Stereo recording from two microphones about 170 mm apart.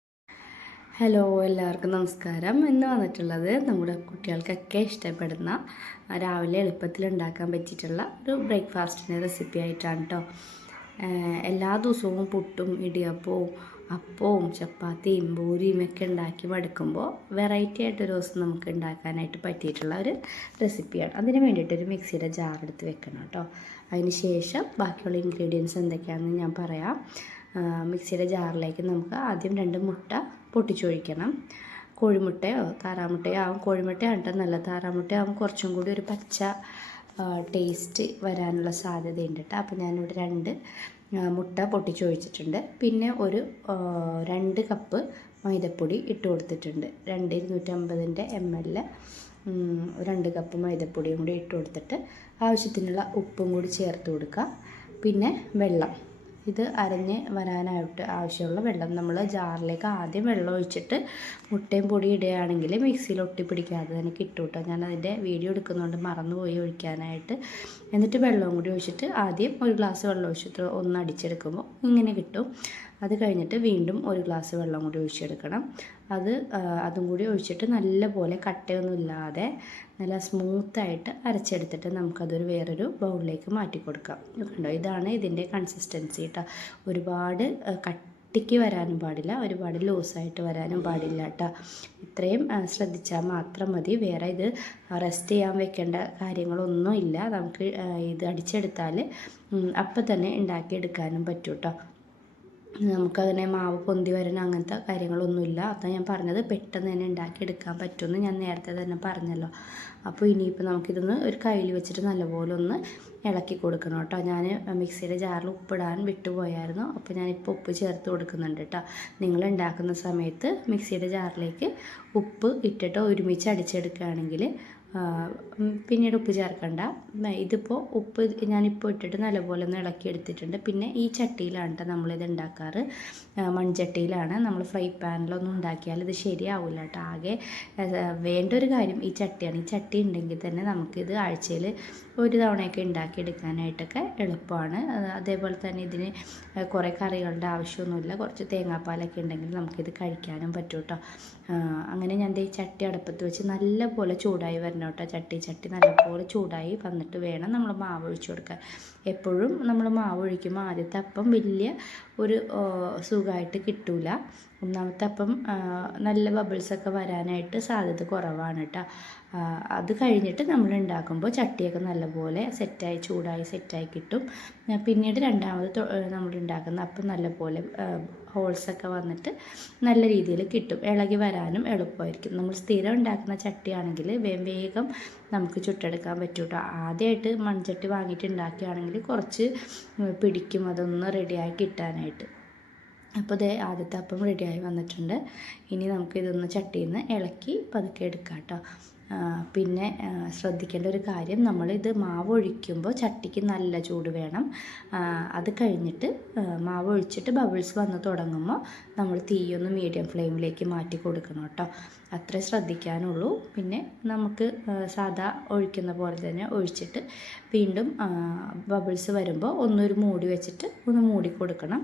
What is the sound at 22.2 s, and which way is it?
Speech, 25° left (ahead or behind).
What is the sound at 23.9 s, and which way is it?
A woman's voice, 15° left (ahead or behind).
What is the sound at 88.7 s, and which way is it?
A woman's voice, 10° left (ahead or behind).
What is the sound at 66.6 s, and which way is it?
A woman's voice, 10° left (ahead or behind).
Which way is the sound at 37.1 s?
25° left (ahead or behind).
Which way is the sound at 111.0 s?
10° left (ahead or behind).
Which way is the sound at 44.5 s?
15° left (ahead or behind).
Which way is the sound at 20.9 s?
30° left (ahead or behind).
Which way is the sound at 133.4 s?
5° left (ahead or behind).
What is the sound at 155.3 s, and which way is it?
A woman's voice, 5° left (ahead or behind).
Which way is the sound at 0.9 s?
15° left (ahead or behind).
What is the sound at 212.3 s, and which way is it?
A woman's voice, 5° left (ahead or behind).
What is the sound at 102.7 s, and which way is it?
A woman's voice, 10° left (ahead or behind).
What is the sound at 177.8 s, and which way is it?
A woman's voice, 5° left (ahead or behind).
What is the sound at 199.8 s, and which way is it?
A woman's voice, 5° left (ahead or behind).